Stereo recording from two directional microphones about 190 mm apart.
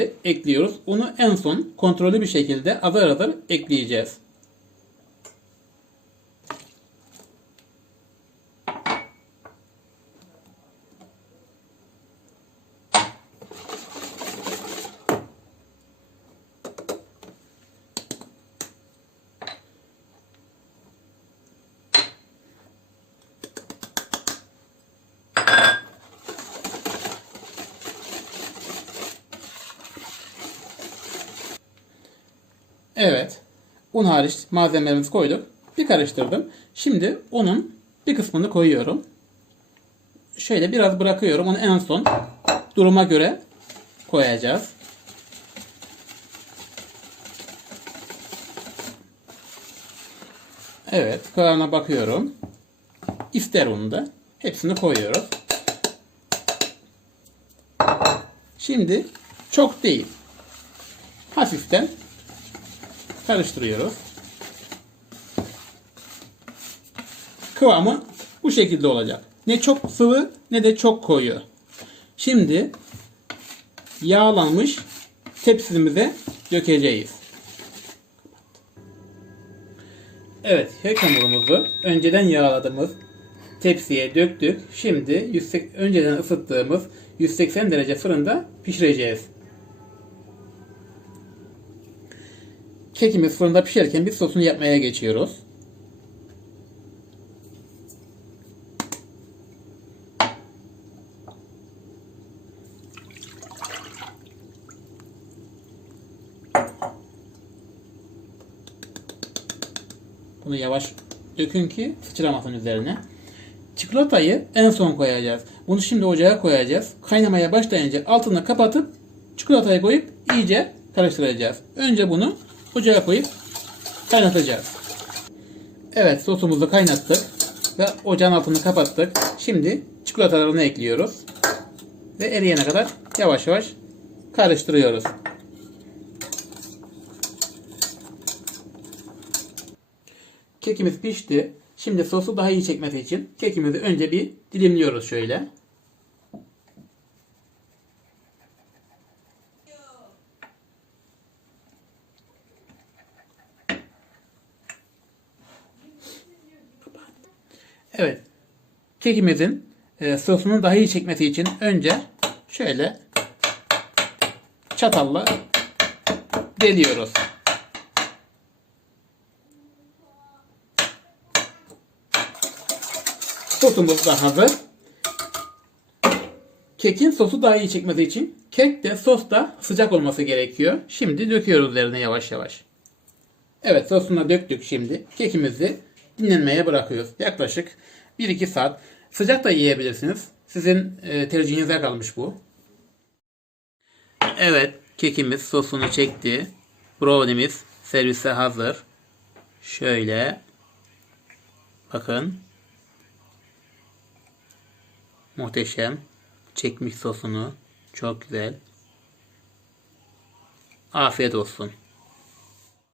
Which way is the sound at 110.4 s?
30° right (ahead or behind).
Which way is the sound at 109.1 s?
10° right (ahead or behind).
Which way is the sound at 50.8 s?
20° right (ahead or behind).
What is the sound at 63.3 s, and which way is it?
Speech, 25° right (ahead or behind).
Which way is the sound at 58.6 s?
20° right (ahead or behind).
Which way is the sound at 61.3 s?
20° right (ahead or behind).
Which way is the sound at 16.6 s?
Centre (ahead or behind).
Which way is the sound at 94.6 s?
25° right (ahead or behind).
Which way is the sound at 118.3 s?
30° right (ahead or behind).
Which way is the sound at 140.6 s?
20° left (ahead or behind).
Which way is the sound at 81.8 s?
30° right (ahead or behind).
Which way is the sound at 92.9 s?
25° right (ahead or behind).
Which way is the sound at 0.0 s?
35° right (ahead or behind).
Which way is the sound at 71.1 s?
30° right (ahead or behind).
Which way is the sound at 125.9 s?
20° right (ahead or behind).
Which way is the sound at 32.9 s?
30° right (ahead or behind).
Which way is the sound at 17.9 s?
15° right (ahead or behind).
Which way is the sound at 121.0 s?
35° right (ahead or behind).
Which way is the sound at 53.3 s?
25° right (ahead or behind).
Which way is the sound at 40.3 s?
25° right (ahead or behind).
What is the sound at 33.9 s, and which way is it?
Speech, 25° right (ahead or behind).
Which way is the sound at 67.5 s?
35° right (ahead or behind).